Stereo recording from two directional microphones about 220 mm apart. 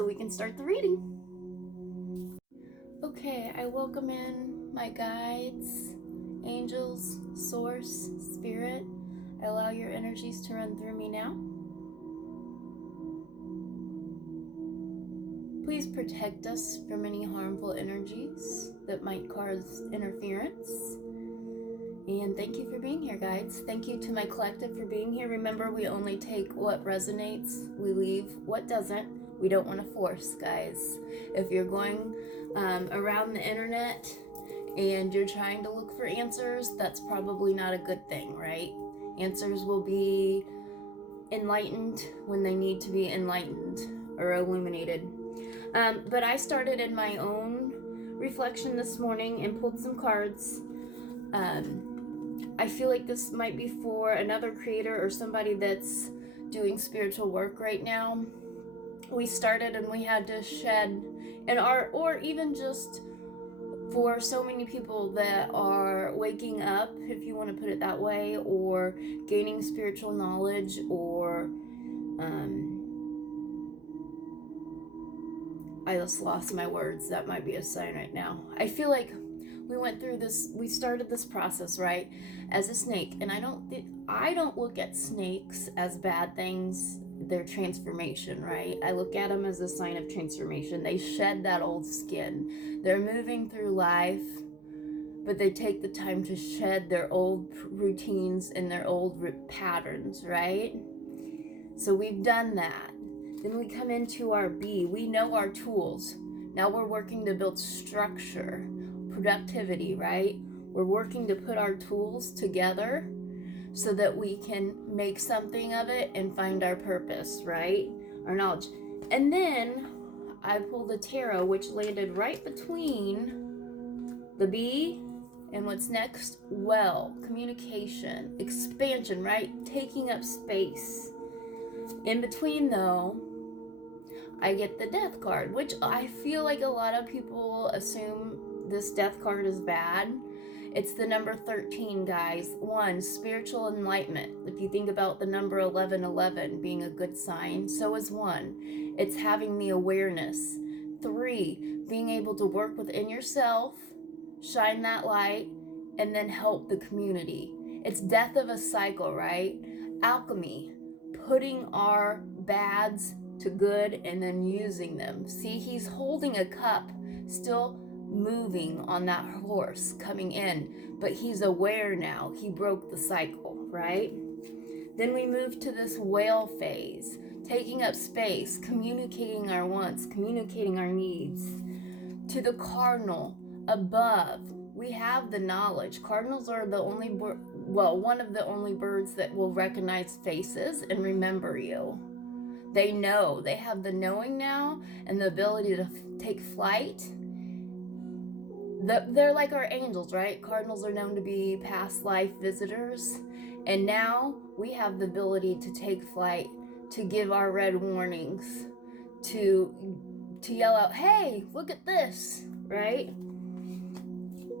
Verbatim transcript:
We can start the reading. Okay, I welcome in my guides, angels, source, spirit. I allow your energies to run through me now. Please protect us from any harmful energies that might cause interference. And thank you for being here, guides. Thank you to my collective for being here. Remember, we only take what resonates. We leave what doesn't. We don't want to force, guys. If you're going um, around the internet and you're trying to look for answers, that's probably not a good thing, right? Answers will be enlightened when they need to be enlightened or illuminated. Um, but I started in my own reflection this morning and pulled some cards. Um, I feel like this might be for another creator or somebody that's doing spiritual work right now. We started and we had to shed an art, or even just for so many people that are waking up, if you want to put it that way, or gaining spiritual knowledge, or um, I just lost my words. That might be a sign right now. I feel like we went through this, we started this process, right, as a snake. And I don't, th- I don't look at snakes as bad things. Their transformation, right? I look at them as a sign of transformation. They shed that old skin. They're moving through life, but they take the time to shed their old routines and their old patterns, right? So we've done that. Then we come into our B. We know our tools. Now we're working to build structure, productivity, right? We're working to put our tools together so that we can make something of it and find our purpose, right? Our knowledge. And then I pulled the tarot, which landed right between the B and what's next. Well, communication, expansion, right? Taking up space. In between, though, I get the Death card, which I feel like a lot of people assume this Death card is bad. It's the number thirteen, guys. One, spiritual enlightenment. If you think about the number eleven eleven being a good sign, so is one. It's having the awareness. Three, being able to work within yourself, shine that light, and then help the community. It's death of a cycle, right? Alchemy, putting our bads to good and then using them. See, he's holding a cup, still moving on that horse coming in, but he's aware now. He broke the cycle, right? Then we move to this whale phase, taking up space, communicating our wants, communicating our needs. To the cardinal, above, we have the knowledge. Cardinals are the only, bir- well, one of the only birds that will recognize faces and remember you. They know, they have the knowing now and the ability to f- take flight. The, they're like our angels, right? Cardinals are known to be past life visitors. And now we have the ability to take flight, to give our red warnings, to, to yell out, hey, look at this, right?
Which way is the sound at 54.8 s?
45° left (ahead or behind).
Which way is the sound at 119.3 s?
50° left (ahead or behind).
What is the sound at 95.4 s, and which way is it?
Speech, 50° left (ahead or behind).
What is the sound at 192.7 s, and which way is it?
Speech, 50° left (ahead or behind).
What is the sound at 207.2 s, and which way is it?
Speech, 50° left (ahead or behind).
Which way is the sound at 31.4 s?
55° left (ahead or behind).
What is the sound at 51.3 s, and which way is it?
Speech, 55° left (ahead or behind).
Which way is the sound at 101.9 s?
50° left (ahead or behind).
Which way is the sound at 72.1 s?
50° left (ahead or behind).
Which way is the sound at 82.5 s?
50° left (ahead or behind).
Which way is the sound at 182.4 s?
50° left (ahead or behind).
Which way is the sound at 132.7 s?
50° left (ahead or behind).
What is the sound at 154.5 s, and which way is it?
Speech, 50° left (ahead or behind).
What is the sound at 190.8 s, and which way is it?
Speech, 50° left (ahead or behind).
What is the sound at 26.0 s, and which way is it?
A woman's voice, 50° left (ahead or behind).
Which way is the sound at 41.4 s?
50° left (ahead or behind).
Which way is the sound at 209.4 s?
50° left (ahead or behind).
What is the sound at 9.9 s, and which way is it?
Speech, 50° left (ahead or behind).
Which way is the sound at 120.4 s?
50° left (ahead or behind).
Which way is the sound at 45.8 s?
50° left (ahead or behind).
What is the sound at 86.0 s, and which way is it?
Speech, 50° left (ahead or behind).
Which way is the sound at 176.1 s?
50° left (ahead or behind).